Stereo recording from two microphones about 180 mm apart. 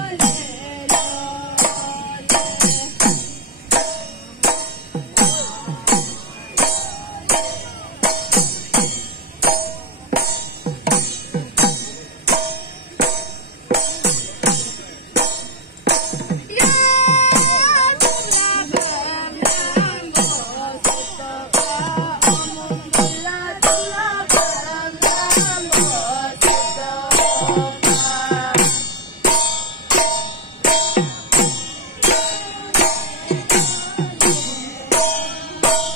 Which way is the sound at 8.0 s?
60° right (ahead or behind).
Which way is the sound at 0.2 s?
45° right (ahead or behind).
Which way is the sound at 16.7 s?
40° left (ahead or behind).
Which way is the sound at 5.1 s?
65° right (ahead or behind).